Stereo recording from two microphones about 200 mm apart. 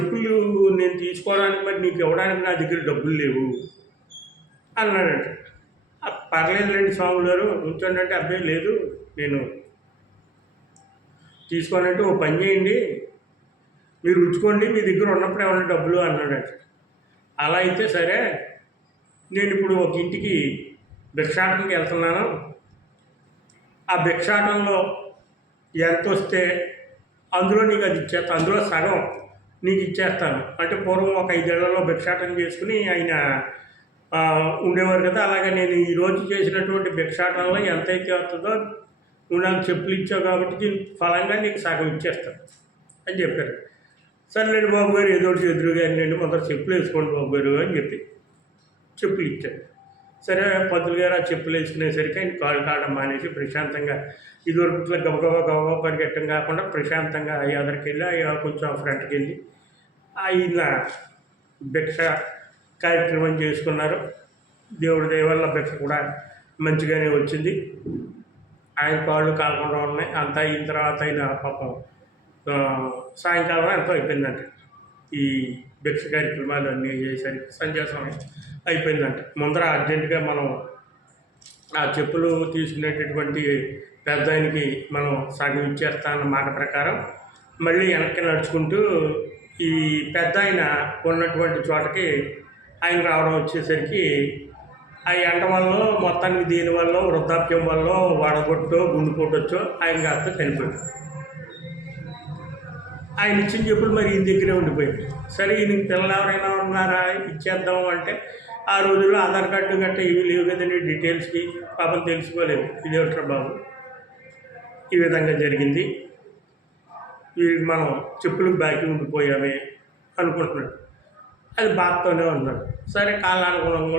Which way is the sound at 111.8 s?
15° left (ahead or behind).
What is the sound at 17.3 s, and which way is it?
A man's voice, 10° left (ahead or behind).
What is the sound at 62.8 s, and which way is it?
A man's voice, 15° left (ahead or behind).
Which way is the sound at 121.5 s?
15° left (ahead or behind).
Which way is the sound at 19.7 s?
10° left (ahead or behind).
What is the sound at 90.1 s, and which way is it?
A man's voice, 15° left (ahead or behind).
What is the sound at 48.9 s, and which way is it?
A man's voice, 10° left (ahead or behind).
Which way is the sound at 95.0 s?
15° left (ahead or behind).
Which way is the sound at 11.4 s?
15° left (ahead or behind).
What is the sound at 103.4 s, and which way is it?
A man's voice, 15° left (ahead or behind).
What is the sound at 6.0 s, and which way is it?
A man's voice, 10° left (ahead or behind).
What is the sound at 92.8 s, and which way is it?
A man's voice, 15° left (ahead or behind).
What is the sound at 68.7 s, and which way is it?
A man's voice, 15° left (ahead or behind).